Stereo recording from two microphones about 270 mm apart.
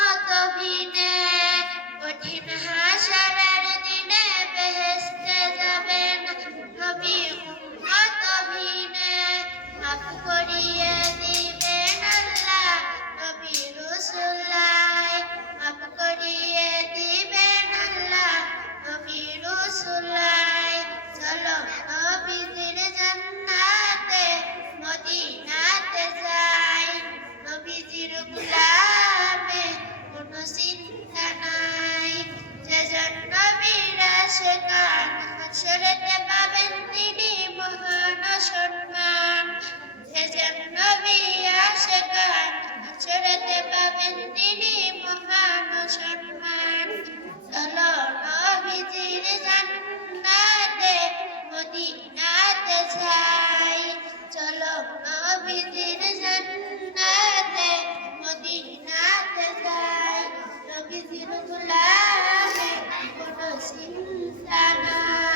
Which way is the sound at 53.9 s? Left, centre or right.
Centre.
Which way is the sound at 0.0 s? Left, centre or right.
Centre.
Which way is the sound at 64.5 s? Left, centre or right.
Centre.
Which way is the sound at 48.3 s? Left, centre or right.
Right.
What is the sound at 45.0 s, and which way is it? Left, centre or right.
Child singing, right.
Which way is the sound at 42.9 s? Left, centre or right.
Right.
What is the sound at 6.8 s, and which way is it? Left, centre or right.
Cat, centre.